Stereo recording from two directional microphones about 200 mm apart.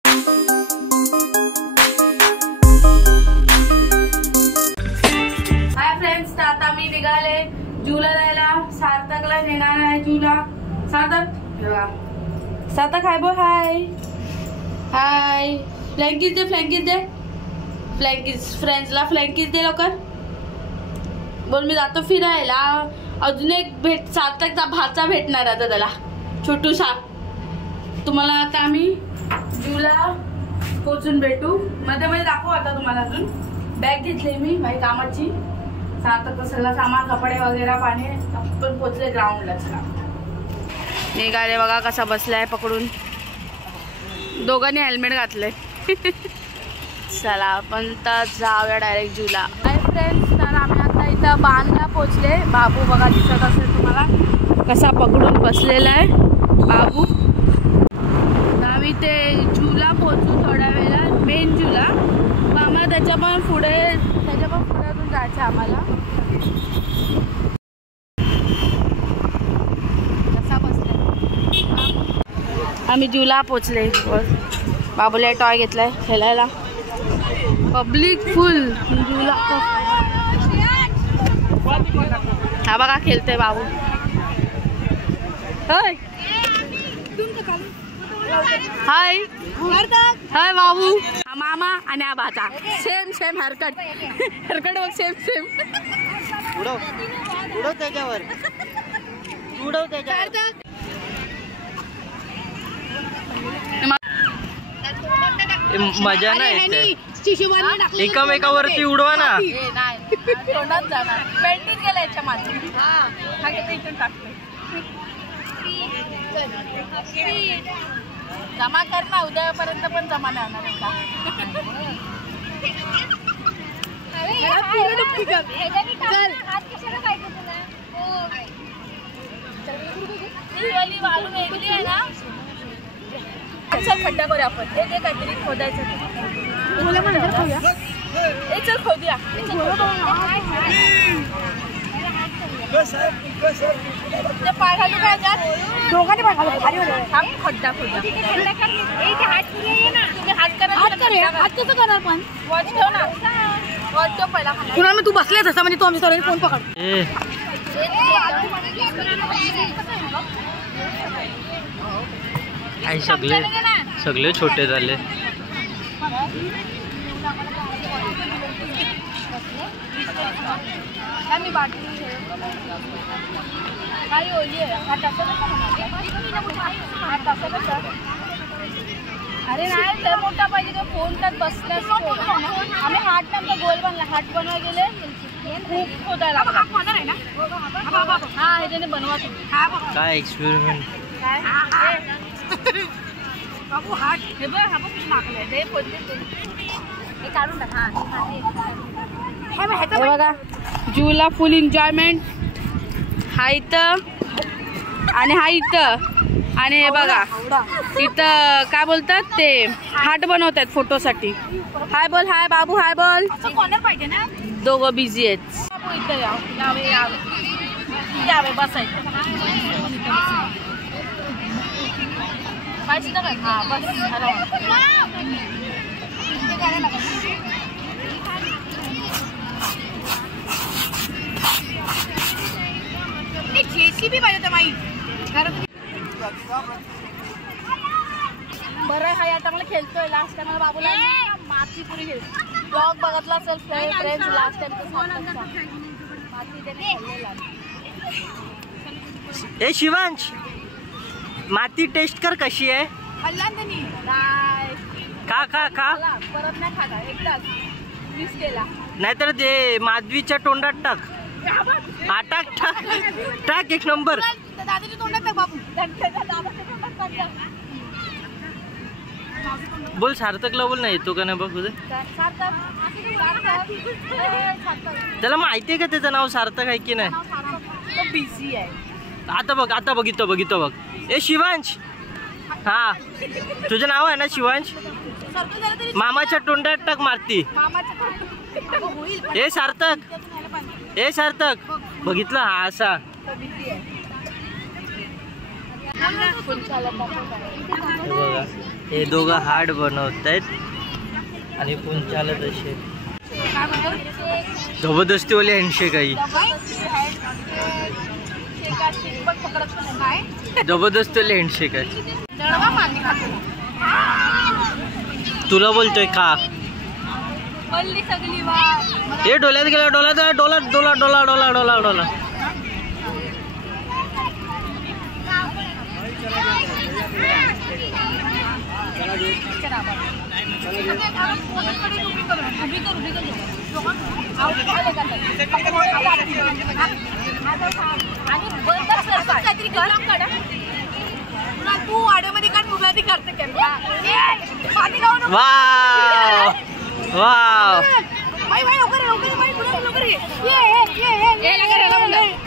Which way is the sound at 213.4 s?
30° right (ahead or behind).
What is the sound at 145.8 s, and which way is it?
Speech, 15° left (ahead or behind).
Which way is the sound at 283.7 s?
5° right (ahead or behind).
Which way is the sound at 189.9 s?
15° left (ahead or behind).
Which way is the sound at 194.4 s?
40° right (ahead or behind).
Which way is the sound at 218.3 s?
Centre (ahead or behind).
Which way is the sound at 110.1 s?
50° left (ahead or behind).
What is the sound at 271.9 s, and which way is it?
Speech, 30° right (ahead or behind).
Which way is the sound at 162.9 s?
Centre (ahead or behind).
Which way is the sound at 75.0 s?
10° right (ahead or behind).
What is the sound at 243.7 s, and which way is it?
Speech, 25° left (ahead or behind).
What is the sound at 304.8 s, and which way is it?
Speech, 10° right (ahead or behind).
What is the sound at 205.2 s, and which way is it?
Speech, 5° right (ahead or behind).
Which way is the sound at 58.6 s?
45° left (ahead or behind).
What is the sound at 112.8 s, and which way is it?
Speech, 50° left (ahead or behind).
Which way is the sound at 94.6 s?
30° right (ahead or behind).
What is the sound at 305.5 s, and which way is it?
Speech, 15° right (ahead or behind).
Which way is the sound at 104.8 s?
35° left (ahead or behind).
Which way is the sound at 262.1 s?
10° right (ahead or behind).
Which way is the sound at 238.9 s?
45° right (ahead or behind).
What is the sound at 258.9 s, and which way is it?
Speech, 10° right (ahead or behind).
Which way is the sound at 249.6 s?
10° right (ahead or behind).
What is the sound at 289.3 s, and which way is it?
Speech, 5° right (ahead or behind).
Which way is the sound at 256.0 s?
45° right (ahead or behind).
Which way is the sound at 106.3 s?
45° left (ahead or behind).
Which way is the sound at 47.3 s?
5° right (ahead or behind).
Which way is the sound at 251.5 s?
10° right (ahead or behind).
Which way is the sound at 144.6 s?
5° right (ahead or behind).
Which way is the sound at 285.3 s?
25° left (ahead or behind).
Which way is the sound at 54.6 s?
35° right (ahead or behind).